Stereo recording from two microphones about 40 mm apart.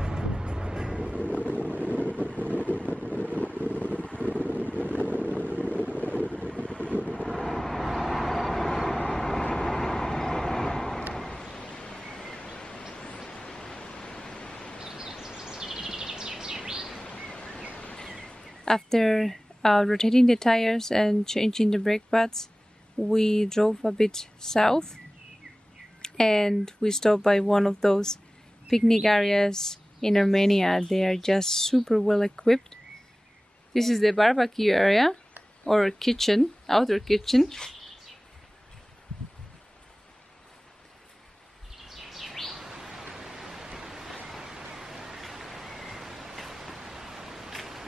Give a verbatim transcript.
After uh, rotating the tires and changing the brake pads, we drove a bit south and we stopped by one of those picnic areas in Armenia. They are just super well equipped. This is the barbecue area or kitchen, outdoor kitchen.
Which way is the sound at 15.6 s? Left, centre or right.
Centre.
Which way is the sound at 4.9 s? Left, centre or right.
Left.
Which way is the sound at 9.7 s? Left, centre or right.
Centre.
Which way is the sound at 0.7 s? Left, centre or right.
Right.